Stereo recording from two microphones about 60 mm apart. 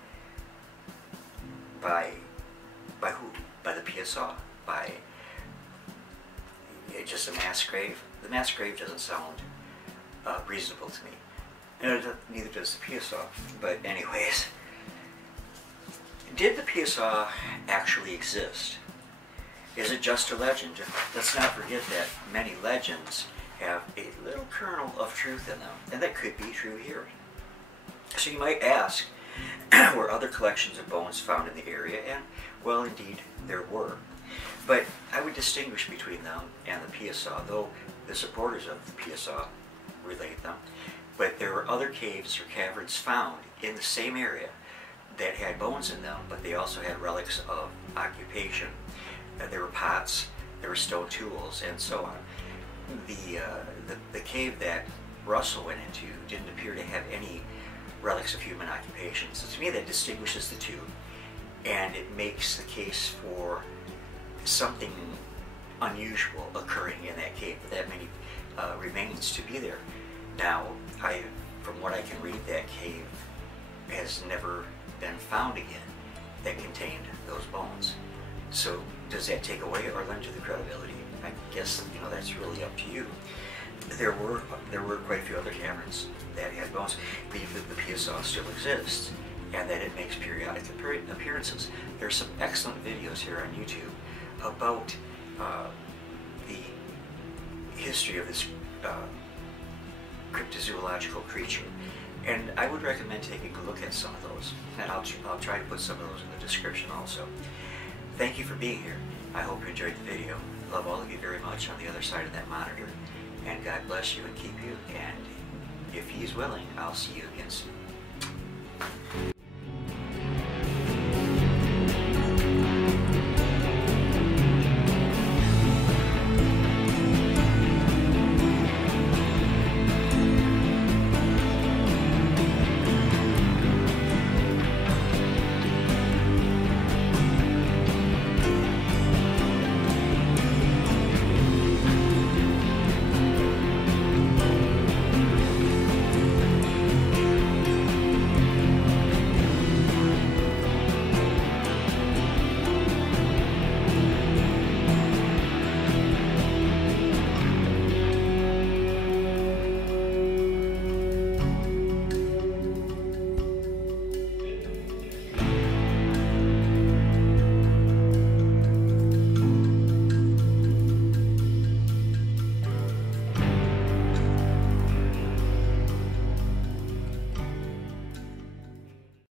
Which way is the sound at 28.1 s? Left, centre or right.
Centre.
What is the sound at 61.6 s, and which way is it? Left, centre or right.
Speech, centre.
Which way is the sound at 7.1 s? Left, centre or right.
Centre.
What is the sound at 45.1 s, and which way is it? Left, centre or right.
Speech, centre.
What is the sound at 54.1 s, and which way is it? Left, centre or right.
Speech, centre.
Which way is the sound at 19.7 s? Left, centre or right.
Centre.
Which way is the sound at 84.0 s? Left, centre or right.
Centre.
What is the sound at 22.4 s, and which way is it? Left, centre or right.
Speech, centre.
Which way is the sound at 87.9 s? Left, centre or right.
Centre.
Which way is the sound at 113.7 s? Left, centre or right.
Centre.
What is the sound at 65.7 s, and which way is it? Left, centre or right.
Speech, centre.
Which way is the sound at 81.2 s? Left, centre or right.
Centre.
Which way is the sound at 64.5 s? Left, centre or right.
Centre.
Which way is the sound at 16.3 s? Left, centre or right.
Centre.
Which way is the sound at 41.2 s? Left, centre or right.
Centre.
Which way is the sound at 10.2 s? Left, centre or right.
Centre.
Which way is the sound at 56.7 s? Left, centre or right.
Centre.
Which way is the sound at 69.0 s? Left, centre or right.
Centre.